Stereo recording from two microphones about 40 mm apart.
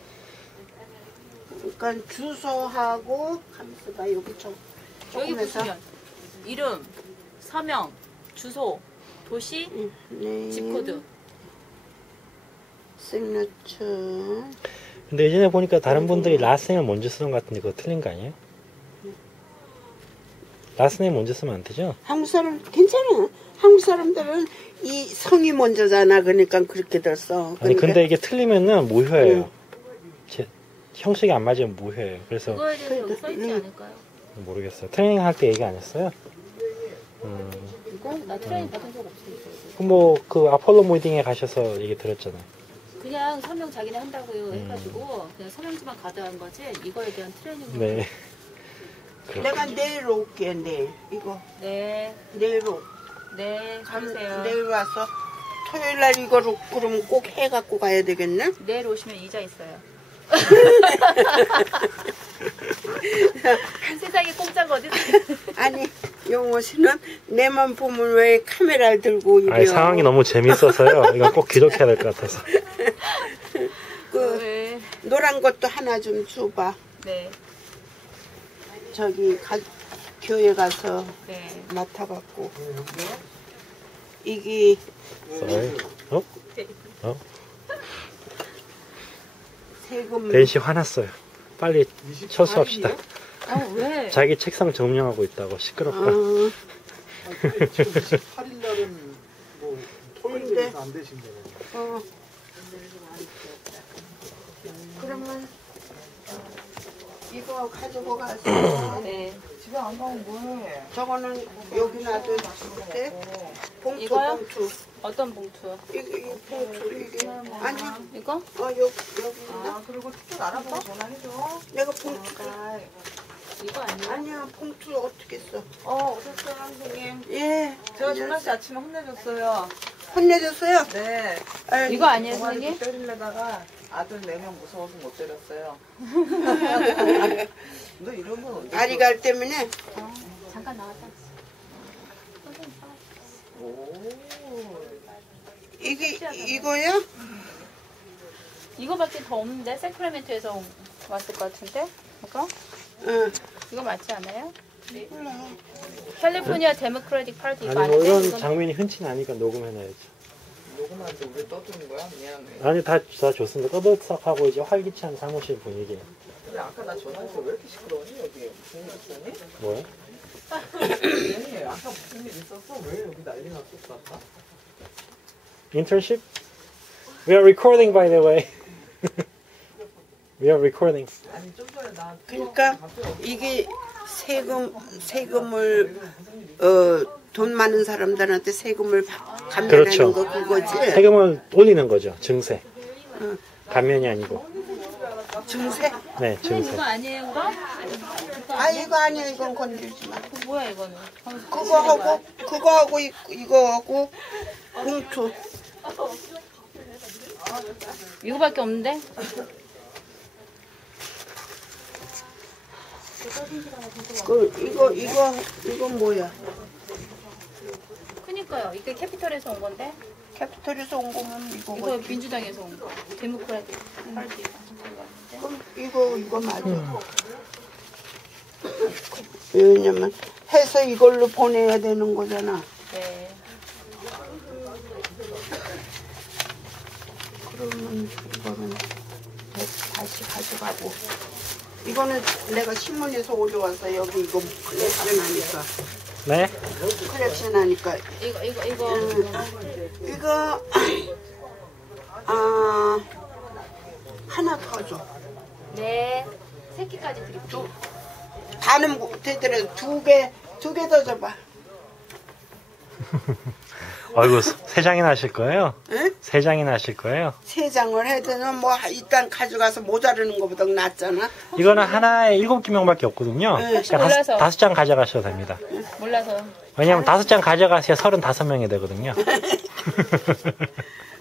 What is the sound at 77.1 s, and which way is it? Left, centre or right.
Speech, right.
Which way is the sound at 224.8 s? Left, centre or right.
Centre.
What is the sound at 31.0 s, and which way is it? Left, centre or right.
Speech, centre.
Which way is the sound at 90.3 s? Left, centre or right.
Centre.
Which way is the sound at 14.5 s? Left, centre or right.
Centre.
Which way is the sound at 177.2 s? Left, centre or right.
Right.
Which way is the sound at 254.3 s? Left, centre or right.
Centre.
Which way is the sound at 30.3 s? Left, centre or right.
Left.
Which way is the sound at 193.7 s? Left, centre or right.
Right.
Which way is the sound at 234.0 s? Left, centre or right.
Centre.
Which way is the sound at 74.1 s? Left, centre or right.
Centre.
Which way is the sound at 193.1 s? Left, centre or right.
Centre.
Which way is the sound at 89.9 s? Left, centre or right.
Centre.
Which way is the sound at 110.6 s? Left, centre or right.
Centre.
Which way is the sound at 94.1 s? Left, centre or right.
Left.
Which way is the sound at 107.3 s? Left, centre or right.
Centre.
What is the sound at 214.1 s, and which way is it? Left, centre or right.
Speech, centre.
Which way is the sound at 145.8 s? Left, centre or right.
Centre.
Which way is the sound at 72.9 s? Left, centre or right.
Right.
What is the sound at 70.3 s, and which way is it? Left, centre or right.
Speech, centre.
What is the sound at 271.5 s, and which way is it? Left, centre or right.
Speech, centre.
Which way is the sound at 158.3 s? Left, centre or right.
Right.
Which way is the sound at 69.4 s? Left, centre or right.
Centre.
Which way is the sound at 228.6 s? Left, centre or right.
Centre.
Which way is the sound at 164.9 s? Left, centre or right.
Right.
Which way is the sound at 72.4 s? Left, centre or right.
Centre.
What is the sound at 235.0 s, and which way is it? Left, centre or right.
Pigeon, centre.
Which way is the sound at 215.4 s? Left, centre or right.
Centre.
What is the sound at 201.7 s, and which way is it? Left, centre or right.
Speech, centre.